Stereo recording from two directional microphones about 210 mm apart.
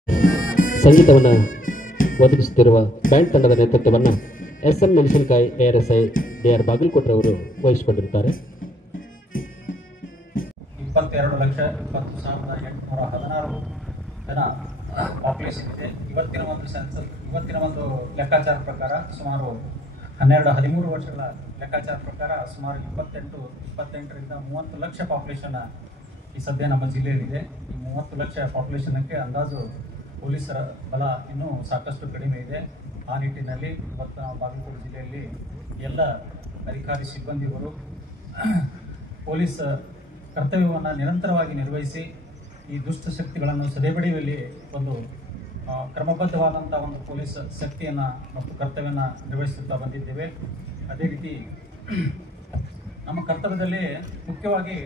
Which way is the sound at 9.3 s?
40° left (ahead or behind).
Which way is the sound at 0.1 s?
40° left (ahead or behind).